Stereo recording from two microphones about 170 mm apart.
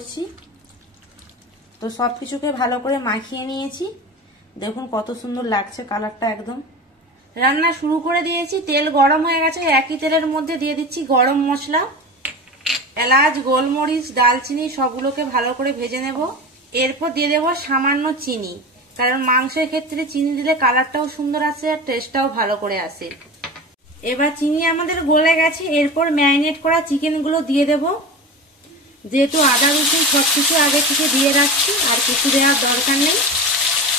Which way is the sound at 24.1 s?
50° left (ahead or behind).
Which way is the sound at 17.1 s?
65° right (ahead or behind).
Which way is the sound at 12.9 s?
65° right (ahead or behind).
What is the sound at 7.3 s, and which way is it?
A woman's voice, 75° right (ahead or behind).